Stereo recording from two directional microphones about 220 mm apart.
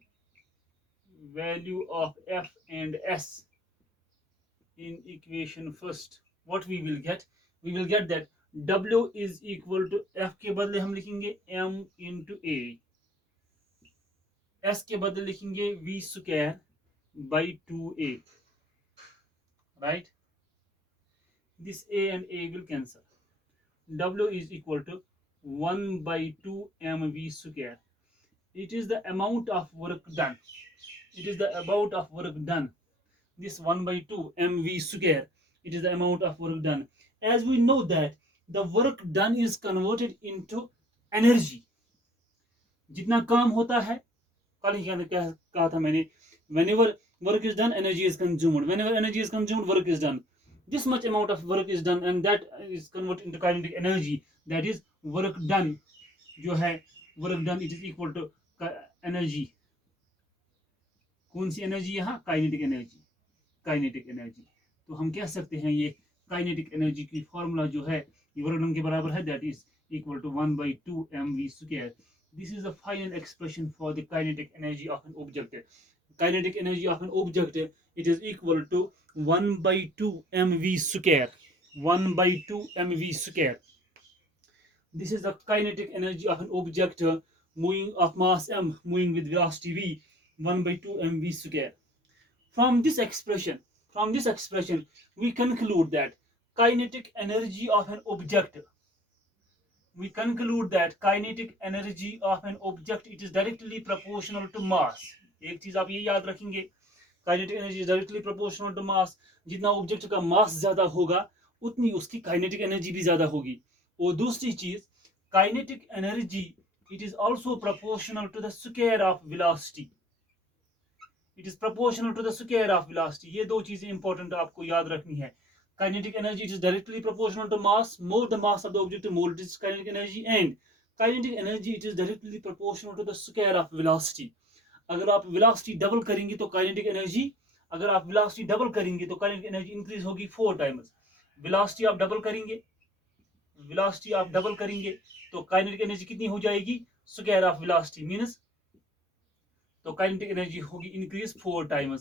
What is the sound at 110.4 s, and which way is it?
A man's voice, 30° right (ahead or behind).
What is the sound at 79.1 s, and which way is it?
Speech, 50° right (ahead or behind).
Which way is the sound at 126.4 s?
20° right (ahead or behind).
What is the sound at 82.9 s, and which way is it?
Speech, 30° right (ahead or behind).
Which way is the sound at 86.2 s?
30° right (ahead or behind).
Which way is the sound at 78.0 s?
40° right (ahead or behind).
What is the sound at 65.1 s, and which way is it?
Speech, centre (ahead or behind).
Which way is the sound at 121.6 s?
5° right (ahead or behind).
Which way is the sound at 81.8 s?
10° right (ahead or behind).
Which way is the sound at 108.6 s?
20° right (ahead or behind).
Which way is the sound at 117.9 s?
5° right (ahead or behind).